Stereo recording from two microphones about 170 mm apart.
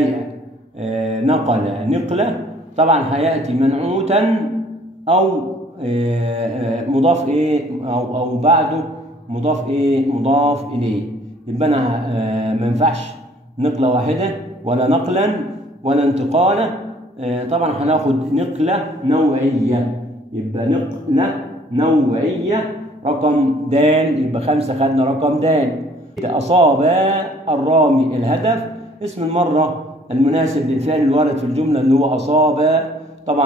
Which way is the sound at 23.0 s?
40° right (ahead or behind).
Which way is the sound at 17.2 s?
40° right (ahead or behind).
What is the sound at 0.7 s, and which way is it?
A man's voice, 40° right (ahead or behind).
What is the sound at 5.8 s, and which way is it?
Mantra, 40° right (ahead or behind).